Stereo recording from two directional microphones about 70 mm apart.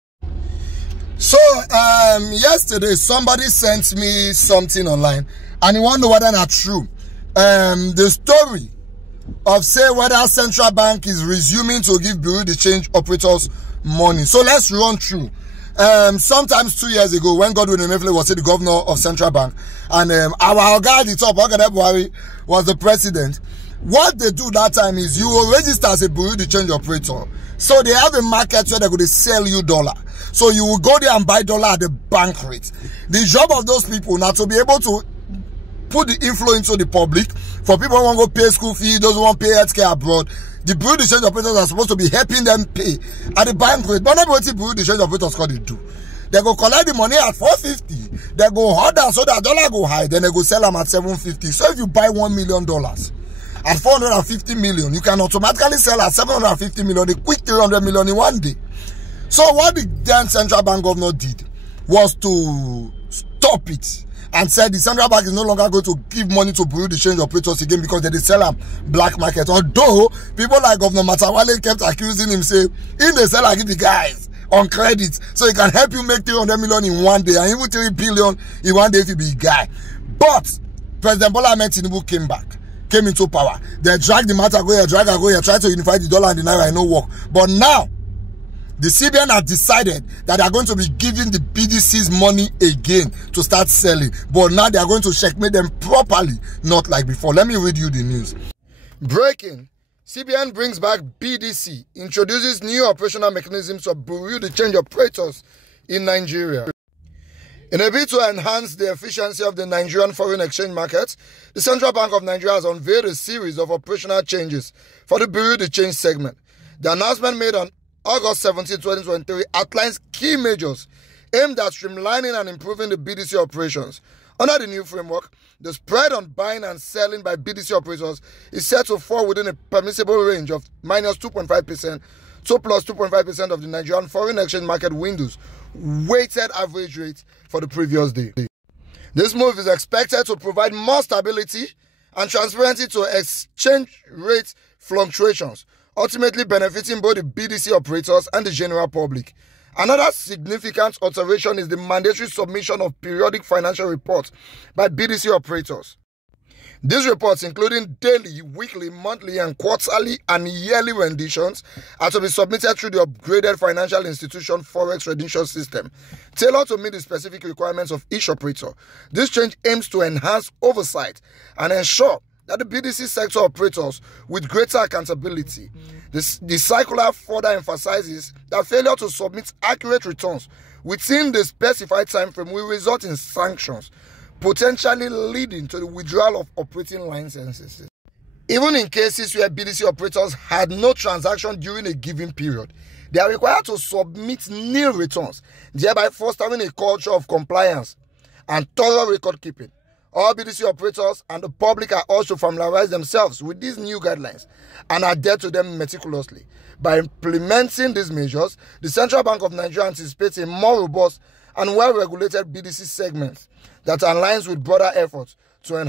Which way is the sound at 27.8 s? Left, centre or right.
Left.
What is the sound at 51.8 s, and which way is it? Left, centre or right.
Speech, left.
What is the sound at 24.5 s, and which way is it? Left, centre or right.
Speech, left.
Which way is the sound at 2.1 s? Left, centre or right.
Left.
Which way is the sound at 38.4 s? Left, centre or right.
Left.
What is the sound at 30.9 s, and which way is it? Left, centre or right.
Music, left.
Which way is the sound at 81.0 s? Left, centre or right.
Left.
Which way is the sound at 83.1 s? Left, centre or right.
Centre.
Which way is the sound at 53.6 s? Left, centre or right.
Left.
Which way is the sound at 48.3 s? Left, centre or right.
Left.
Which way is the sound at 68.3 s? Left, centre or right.
Centre.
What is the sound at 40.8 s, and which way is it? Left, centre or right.
Speech, centre.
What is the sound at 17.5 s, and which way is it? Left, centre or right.
Speech, left.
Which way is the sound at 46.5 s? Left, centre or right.
Left.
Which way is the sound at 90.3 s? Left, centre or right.
Left.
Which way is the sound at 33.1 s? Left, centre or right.
Left.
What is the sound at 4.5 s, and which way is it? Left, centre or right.
Speech, left.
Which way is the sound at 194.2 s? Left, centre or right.
Centre.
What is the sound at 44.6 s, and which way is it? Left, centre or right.
Music, left.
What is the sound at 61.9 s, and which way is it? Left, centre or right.
Speech, left.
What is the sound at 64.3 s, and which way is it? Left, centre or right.
Speech, left.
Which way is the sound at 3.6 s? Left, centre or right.
Left.